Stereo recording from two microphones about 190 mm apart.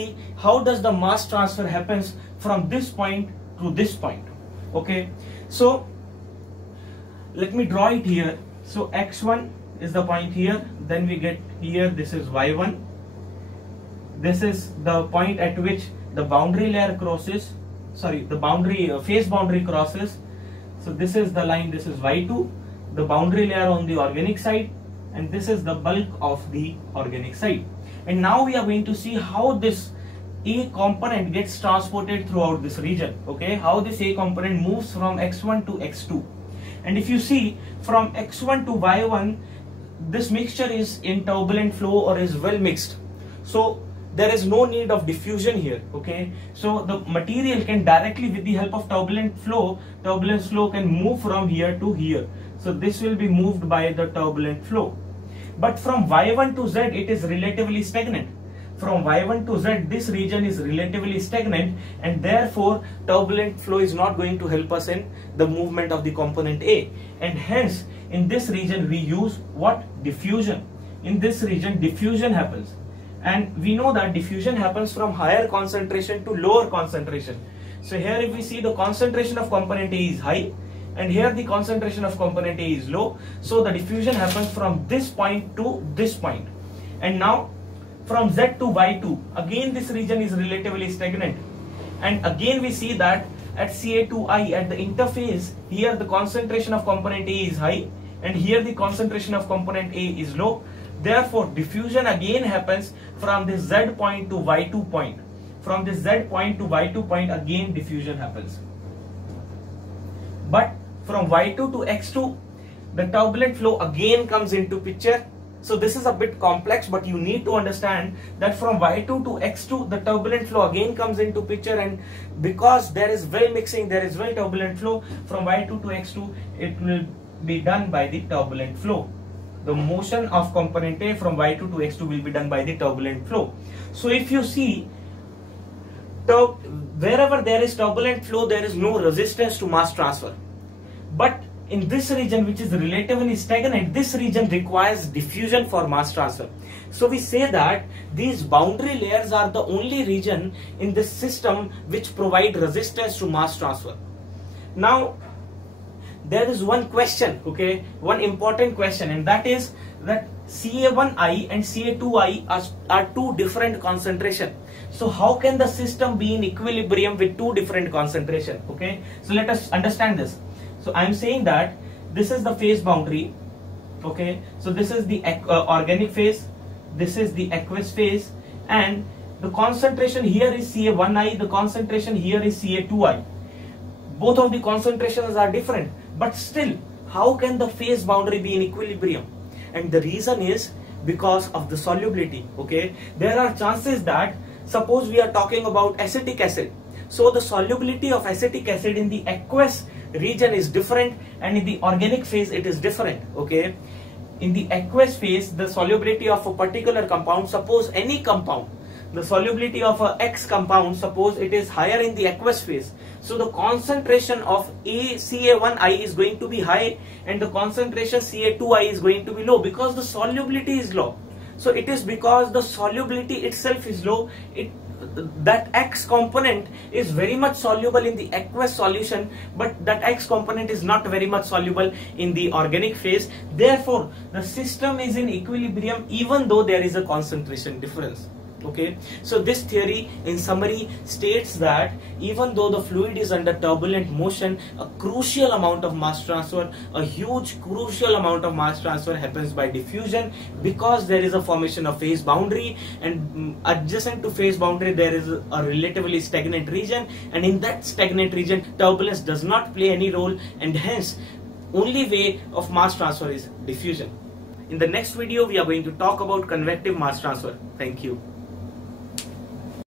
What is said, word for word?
how does the mass transfer happens from this point to this point. Okay, so let me draw it here. So x one is the point here, then we get here, this is y one, this is the point at which the boundary layer crosses, sorry the boundary uh, phase boundary crosses. So this is the line, this is y two, the boundary layer on the organic side, and this is the bulk of the organic side. And now we are going to see how this A component gets transported throughout this region. Okay, how this A component moves from x one to x two. And if you see from x one to y one, this mixture is in turbulent flow or is well mixed. So there is no need of diffusion here. Okay, so the material can directly, with the help of turbulent flow, turbulent flow can move from here to here. So this will be moved by the turbulent flow. But from y one to z, it is relatively stagnant. From y one to z, this region is relatively stagnant, and therefore turbulent flow is not going to help us in the movement of the component A. And hence, in this region we use what? Diffusion. In this region, diffusion happens. And we know that diffusion happens from higher concentration to lower concentration. So here if we see, the concentration of component A is high, and here the concentration of component A is low. So the diffusion happens from this point to this point. And now from Z to Y two, again this region is relatively stagnant. And again we see that at C A two I, at the interface, here the concentration of component A is high, and here the concentration of component A is low. Therefore diffusion again happens from this Z point to Y two point. From this Z point to Y two point, again diffusion happens. But from Y two to X two, the turbulent flow again comes into picture. So this is a bit complex, but you need to understand that from Y two to X two, the turbulent flow again comes into picture, and because there is well mixing, there is well turbulent flow, from Y two to X two, it will be done by the turbulent flow. The motion of component A from Y two to X two will be done by the turbulent flow. So if you see, wherever there is turbulent flow, there is no resistance to mass transfer. But in this region, which is relatively stagnant, this region requires diffusion for mass transfer. So we say that these boundary layers are the only region in this system which provide resistance to mass transfer. Now there is one question, okay, one important question, and that is that C A one I and C A two I are, are two different concentration. So how can the system be in equilibrium with two different concentration? Okay, so let us understand this. So I am saying that this is the phase boundary. Okay, so this is the uh, organic phase, this is the aqueous phase, and the concentration here is C A one I, the concentration here is C A two I. Both of the concentrations are different, but still, how can the phase boundary be in equilibrium? And the reason is because of the solubility. Okay, there are chances that, suppose we are talking about acetic acid, so the solubility of acetic acid in the aqueous region is different, and in the organic phase it is different. Okay, in the aqueous phase, the solubility of a particular compound, suppose any compound, the solubility of a X compound, suppose it is higher in the aqueous phase, so the concentration of A C A one I is going to be high, and the concentration C A two I is going to be low, because the solubility is low. So it is because the solubility itself is low, it that X component is very much soluble in the aqueous solution, but that X component is not very much soluble in the organic phase. Therefore the system is in equilibrium even though there is a concentration difference. Okay, so this theory in summary states that even though the fluid is under turbulent motion, a crucial amount of mass transfer, a huge crucial amount of mass transfer happens by diffusion, because there is a formation of phase boundary, and adjacent to phase boundary there is a relatively stagnant region, and in that stagnant region turbulence does not play any role, and hence only way of mass transfer is diffusion. In the next video we are going to talk about convective mass transfer. Thank you.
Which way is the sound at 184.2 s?
10° left (ahead or behind).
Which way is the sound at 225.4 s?
10° left (ahead or behind).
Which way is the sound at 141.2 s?
Centre (ahead or behind).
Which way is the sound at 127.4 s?
5° right (ahead or behind).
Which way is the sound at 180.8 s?
5° right (ahead or behind).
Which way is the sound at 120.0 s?
5° left (ahead or behind).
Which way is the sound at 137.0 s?
Centre (ahead or behind).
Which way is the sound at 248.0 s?
20° left (ahead or behind).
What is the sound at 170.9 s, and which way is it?
Speech, 5° right (ahead or behind).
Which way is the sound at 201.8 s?
Centre (ahead or behind).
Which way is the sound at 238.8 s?
20° left (ahead or behind).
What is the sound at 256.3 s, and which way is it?
Speech, 25° left (ahead or behind).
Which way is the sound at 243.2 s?
25° left (ahead or behind).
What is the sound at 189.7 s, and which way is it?
Speech, 15° left (ahead or behind).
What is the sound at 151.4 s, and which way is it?
Speech, 20° left (ahead or behind).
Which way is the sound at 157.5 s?
10° left (ahead or behind).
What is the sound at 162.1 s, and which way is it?
Speech, centre (ahead or behind).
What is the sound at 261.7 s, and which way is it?
Speech, 20° left (ahead or behind).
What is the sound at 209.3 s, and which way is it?
Speech, 5° left (ahead or behind).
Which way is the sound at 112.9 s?
Centre (ahead or behind).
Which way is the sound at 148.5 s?
25° left (ahead or behind).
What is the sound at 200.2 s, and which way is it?
Speech, 10° left (ahead or behind).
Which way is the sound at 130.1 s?
5° right (ahead or behind).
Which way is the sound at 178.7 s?
5° right (ahead or behind).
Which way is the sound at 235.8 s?
5° left (ahead or behind).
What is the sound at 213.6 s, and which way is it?
Speech, 10° left (ahead or behind).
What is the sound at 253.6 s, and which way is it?
Speech, 20° left (ahead or behind).